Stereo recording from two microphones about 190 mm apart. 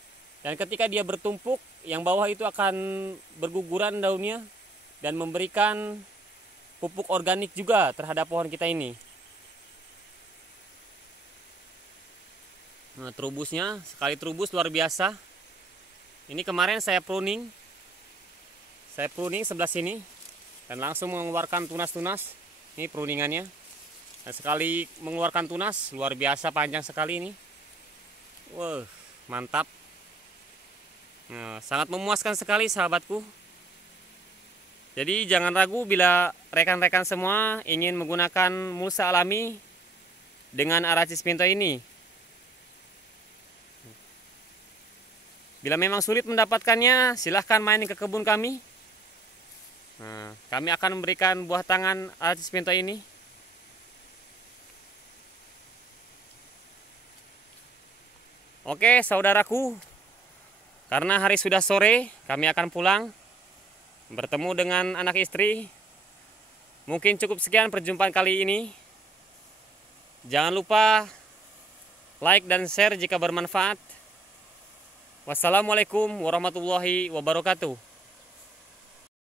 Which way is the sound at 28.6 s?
5° right (ahead or behind).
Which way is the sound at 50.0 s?
15° left (ahead or behind).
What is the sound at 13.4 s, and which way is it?
Speech, 5° left (ahead or behind).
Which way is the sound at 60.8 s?
10° left (ahead or behind).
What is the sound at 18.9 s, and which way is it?
Speech, 10° right (ahead or behind).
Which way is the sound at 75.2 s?
10° left (ahead or behind).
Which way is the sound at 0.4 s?
10° right (ahead or behind).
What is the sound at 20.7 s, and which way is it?
Speech, 10° right (ahead or behind).